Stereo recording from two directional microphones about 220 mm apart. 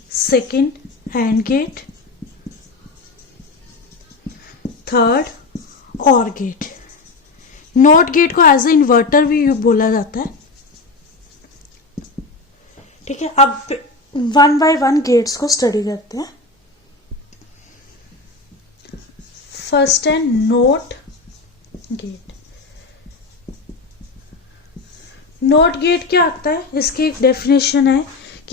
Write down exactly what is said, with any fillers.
second AND gate, third OR gate. Not gate को as a inverter भी बोला जाता है. ठीक है, अब वन बाय वन गेट्स को स्टडी करते हैं. फर्स्ट है नॉट गेट. नॉट गेट क्या आता है, इसकी एक डेफिनेशन है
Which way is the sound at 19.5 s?
50° left (ahead or behind).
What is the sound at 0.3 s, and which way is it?
A woman's voice, 45° left (ahead or behind).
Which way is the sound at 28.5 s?
50° left (ahead or behind).